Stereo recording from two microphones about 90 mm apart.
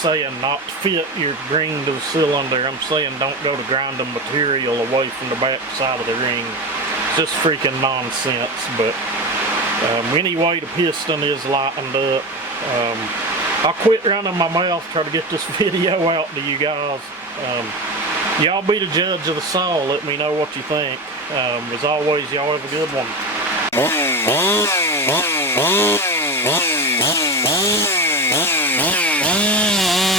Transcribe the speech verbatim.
saying not to fit your ring to the cylinder. I'm saying don't go to grind the material away from the back side of the ring. It's just freaking nonsense. But um, anyway, the piston is lightened up. Um, I'll quit running my mouth, try to get this video out to you guys. Um, y'all be the judge of the saw. Let me know what you think. Um, as always, y'all have a good one.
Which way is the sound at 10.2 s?
75° right (ahead or behind).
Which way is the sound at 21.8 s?
60° right (ahead or behind).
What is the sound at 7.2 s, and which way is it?
Speech, 55° right (ahead or behind).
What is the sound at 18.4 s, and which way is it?
Speech, 55° right (ahead or behind).